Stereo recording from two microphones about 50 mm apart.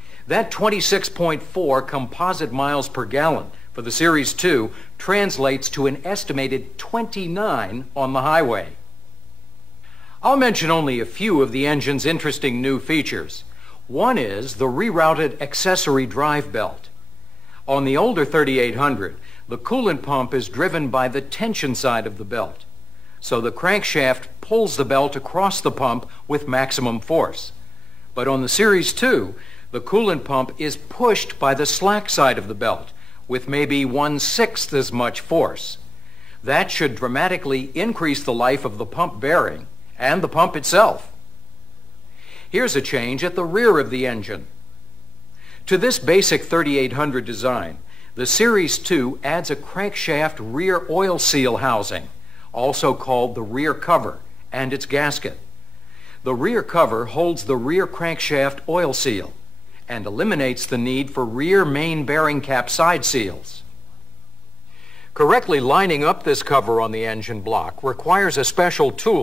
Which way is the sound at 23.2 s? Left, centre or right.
Centre.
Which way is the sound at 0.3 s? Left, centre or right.
Centre.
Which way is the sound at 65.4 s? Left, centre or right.
Centre.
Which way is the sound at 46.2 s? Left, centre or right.
Centre.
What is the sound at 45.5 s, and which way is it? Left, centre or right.
A man's voice, centre.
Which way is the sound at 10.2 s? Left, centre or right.
Centre.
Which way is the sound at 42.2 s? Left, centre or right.
Centre.